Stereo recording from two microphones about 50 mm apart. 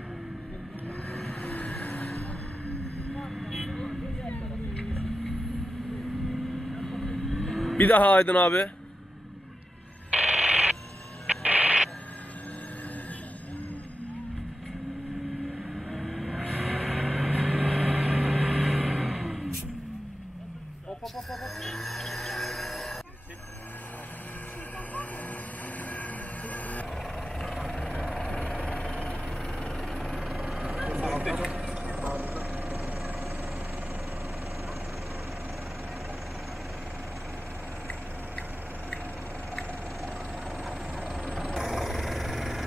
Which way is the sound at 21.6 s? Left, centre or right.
Centre.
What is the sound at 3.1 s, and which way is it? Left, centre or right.
Vehicle, centre.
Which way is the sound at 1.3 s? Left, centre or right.
Left.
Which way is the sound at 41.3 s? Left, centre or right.
Centre.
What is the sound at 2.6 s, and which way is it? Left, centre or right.
Vehicle, centre.